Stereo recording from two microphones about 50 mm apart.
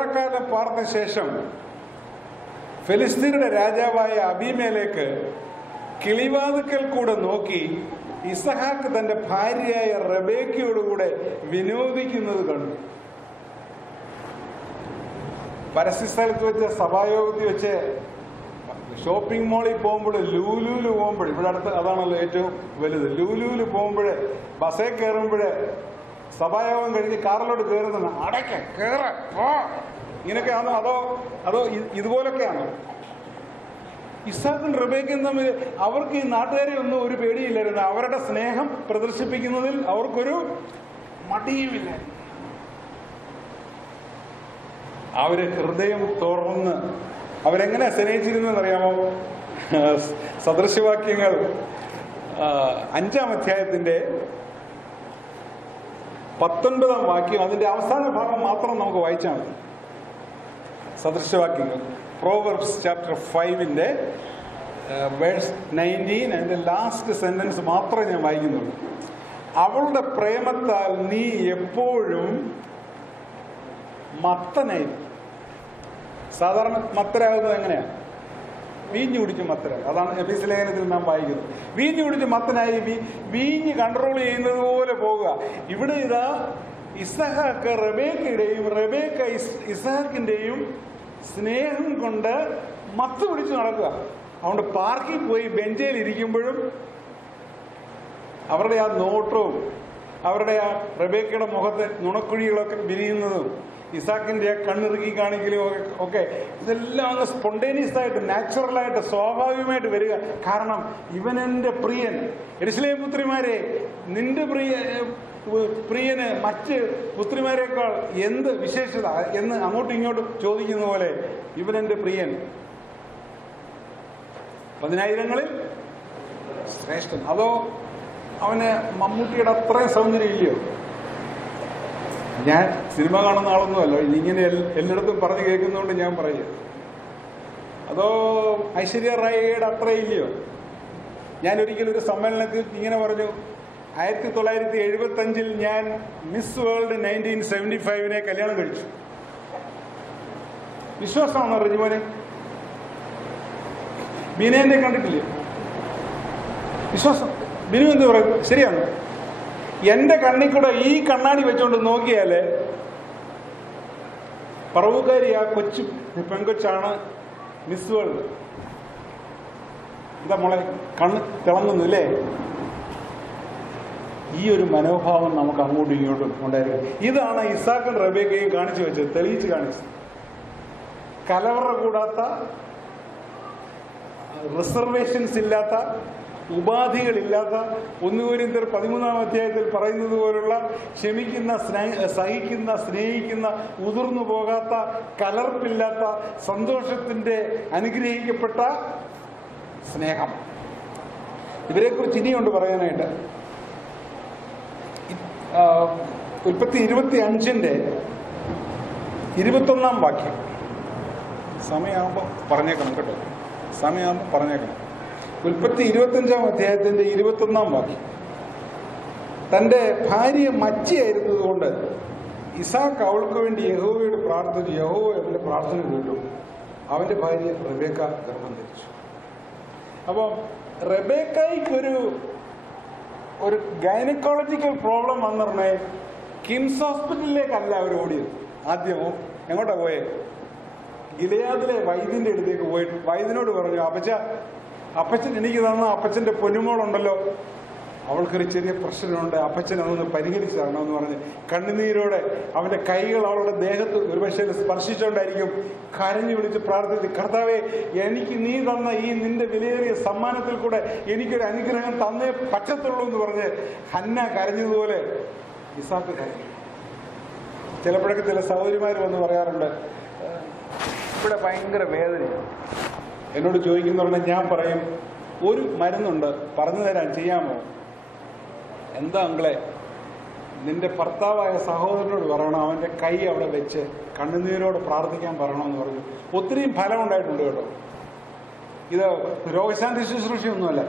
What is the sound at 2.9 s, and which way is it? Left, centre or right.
A man's voice, right.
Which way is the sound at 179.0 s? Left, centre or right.
Right.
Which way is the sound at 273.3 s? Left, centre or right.
Right.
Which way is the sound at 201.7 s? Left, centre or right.
Right.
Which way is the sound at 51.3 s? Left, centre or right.
Right.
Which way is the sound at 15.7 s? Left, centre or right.
Right.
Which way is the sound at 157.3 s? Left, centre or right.
Right.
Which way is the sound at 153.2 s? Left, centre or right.
Right.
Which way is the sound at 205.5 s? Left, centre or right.
Right.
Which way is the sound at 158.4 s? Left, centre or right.
Right.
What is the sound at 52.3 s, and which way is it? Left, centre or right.
A man's voice, right.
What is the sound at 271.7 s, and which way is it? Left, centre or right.
A man's voice, right.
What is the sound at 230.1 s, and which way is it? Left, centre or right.
A man's voice, right.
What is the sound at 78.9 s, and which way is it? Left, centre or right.
A man's voice, right.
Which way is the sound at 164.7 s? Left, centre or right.
Right.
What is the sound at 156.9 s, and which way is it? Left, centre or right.
A man's voice, right.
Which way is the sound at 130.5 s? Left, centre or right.
Right.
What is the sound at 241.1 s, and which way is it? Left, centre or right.
A man's voice, right.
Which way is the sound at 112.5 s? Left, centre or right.
Right.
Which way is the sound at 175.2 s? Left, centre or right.
Right.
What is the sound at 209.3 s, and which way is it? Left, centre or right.
A man's voice, right.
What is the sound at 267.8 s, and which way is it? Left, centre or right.
A man's voice, right.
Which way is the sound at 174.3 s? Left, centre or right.
Right.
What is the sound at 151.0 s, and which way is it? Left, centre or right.
A man's voice, right.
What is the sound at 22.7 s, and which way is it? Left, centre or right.
A man's voice, right.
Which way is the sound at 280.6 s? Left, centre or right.
Right.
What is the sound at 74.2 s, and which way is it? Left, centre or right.
A man's voice, right.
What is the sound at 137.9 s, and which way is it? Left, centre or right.
A man's voice, right.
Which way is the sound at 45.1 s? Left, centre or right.
Right.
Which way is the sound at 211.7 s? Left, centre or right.
Right.